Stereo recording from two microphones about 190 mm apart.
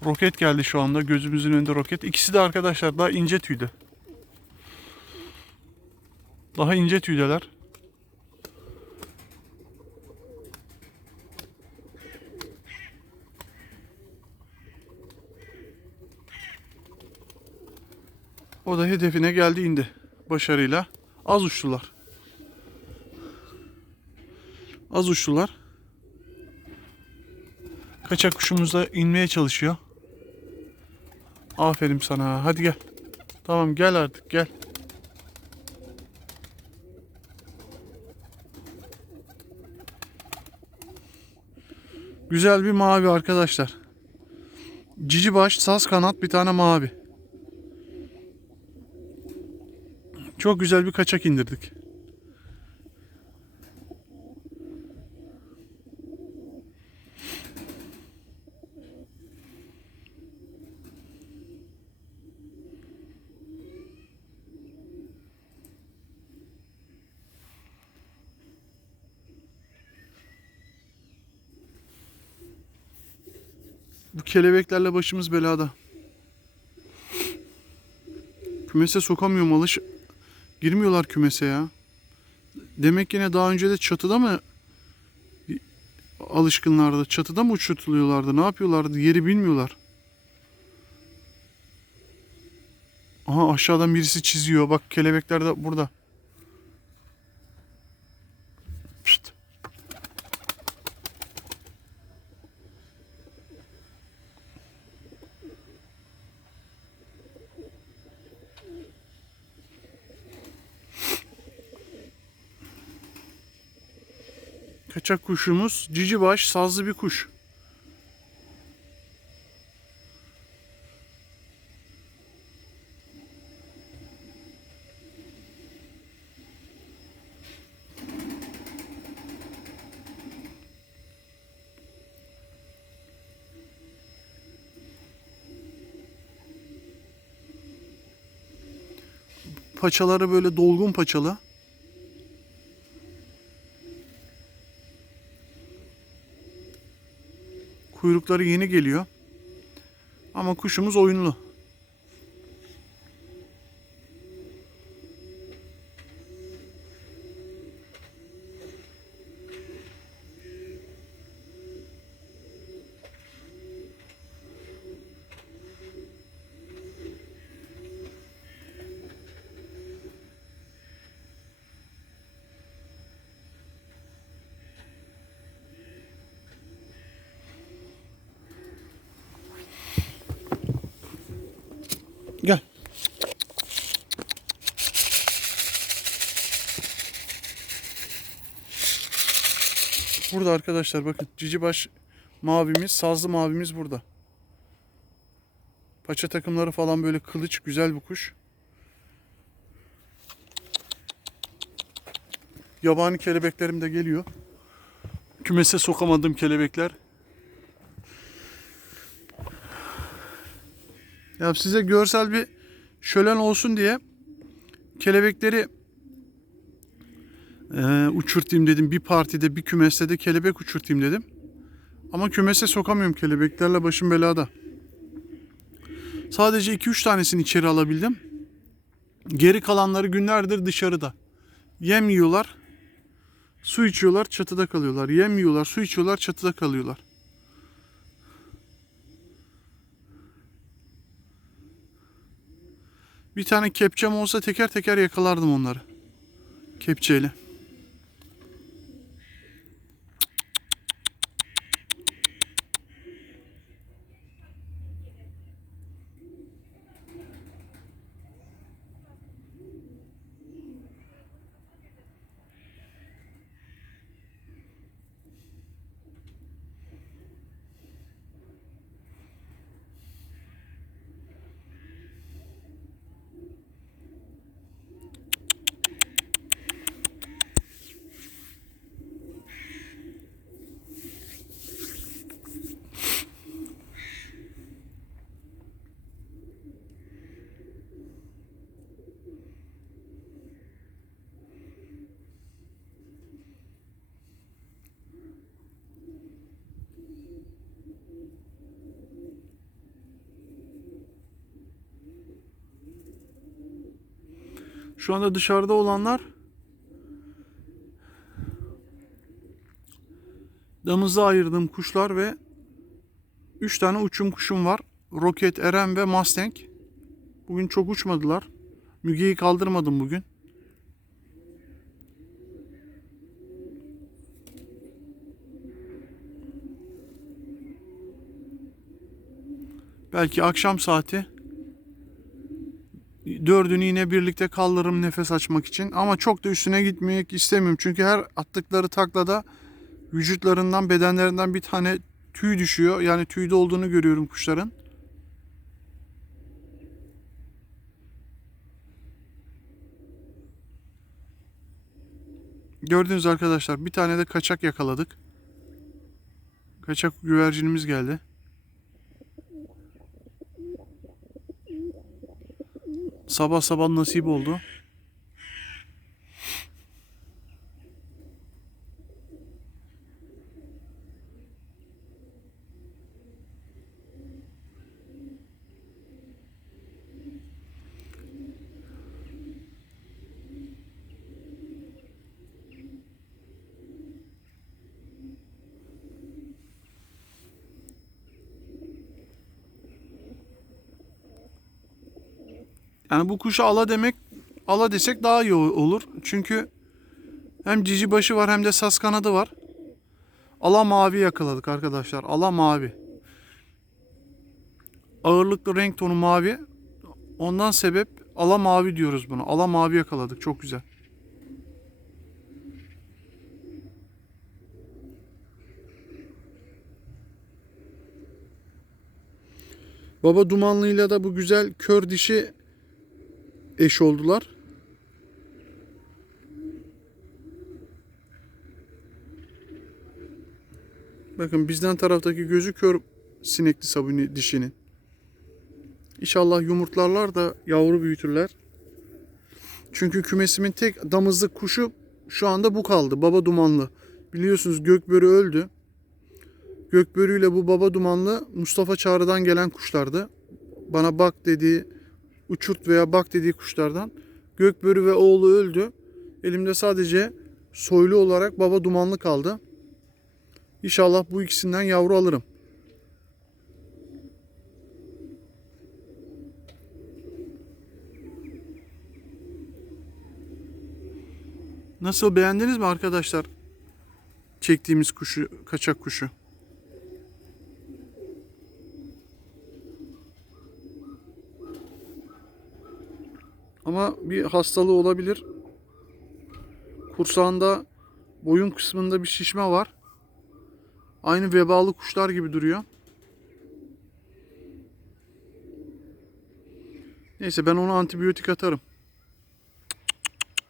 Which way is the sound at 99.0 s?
15° right (ahead or behind).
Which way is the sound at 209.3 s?
5° right (ahead or behind).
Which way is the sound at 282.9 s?
5° left (ahead or behind).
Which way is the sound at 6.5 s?
10° right (ahead or behind).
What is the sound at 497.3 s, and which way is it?
A man's voice, 15° right (ahead or behind).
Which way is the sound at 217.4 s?
5° right (ahead or behind).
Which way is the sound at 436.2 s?
20° right (ahead or behind).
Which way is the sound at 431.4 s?
10° right (ahead or behind).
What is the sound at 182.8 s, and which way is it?
Shuffling cards, 20° right (ahead or behind).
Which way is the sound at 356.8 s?
5° right (ahead or behind).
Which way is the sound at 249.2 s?
50° right (ahead or behind).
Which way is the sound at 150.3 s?
10° right (ahead or behind).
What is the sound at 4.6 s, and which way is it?
Pigeon, 10° right (ahead or behind).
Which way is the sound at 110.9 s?
15° right (ahead or behind).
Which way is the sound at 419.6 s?
25° right (ahead or behind).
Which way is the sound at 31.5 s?
10° right (ahead or behind).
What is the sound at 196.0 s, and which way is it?
Speech, 10° right (ahead or behind).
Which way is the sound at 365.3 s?
45° right (ahead or behind).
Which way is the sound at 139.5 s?
15° right (ahead or behind).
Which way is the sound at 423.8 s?
25° right (ahead or behind).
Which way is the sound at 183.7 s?
20° right (ahead or behind).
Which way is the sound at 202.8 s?
15° right (ahead or behind).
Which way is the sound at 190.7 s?
10° right (ahead or behind).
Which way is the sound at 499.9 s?
Centre (ahead or behind).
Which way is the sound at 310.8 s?
5° right (ahead or behind).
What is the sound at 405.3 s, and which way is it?
Speech, 5° right (ahead or behind).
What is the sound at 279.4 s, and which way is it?
Bird, 55° right (ahead or behind).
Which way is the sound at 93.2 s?
10° right (ahead or behind).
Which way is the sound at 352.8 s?
5° right (ahead or behind).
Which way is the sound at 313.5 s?
15° right (ahead or behind).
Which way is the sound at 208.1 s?
15° right (ahead or behind).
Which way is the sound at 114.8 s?
10° right (ahead or behind).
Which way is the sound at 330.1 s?
Centre (ahead or behind).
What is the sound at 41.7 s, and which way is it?
Speech, 15° right (ahead or behind).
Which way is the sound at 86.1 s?
Centre (ahead or behind).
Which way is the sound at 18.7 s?
5° right (ahead or behind).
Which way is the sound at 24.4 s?
Centre (ahead or behind).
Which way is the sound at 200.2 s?
30° right (ahead or behind).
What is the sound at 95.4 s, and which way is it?
Speech, 5° right (ahead or behind).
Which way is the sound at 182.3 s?
35° right (ahead or behind).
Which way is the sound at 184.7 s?
50° right (ahead or behind).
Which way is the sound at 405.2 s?
5° right (ahead or behind).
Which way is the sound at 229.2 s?
Centre (ahead or behind).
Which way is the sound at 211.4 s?
20° right (ahead or behind).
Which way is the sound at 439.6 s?
15° right (ahead or behind).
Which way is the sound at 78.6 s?
5° left (ahead or behind).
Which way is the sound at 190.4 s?
10° right (ahead or behind).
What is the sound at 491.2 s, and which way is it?
A man's voice, 15° right (ahead or behind).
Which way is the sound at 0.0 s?
10° right (ahead or behind).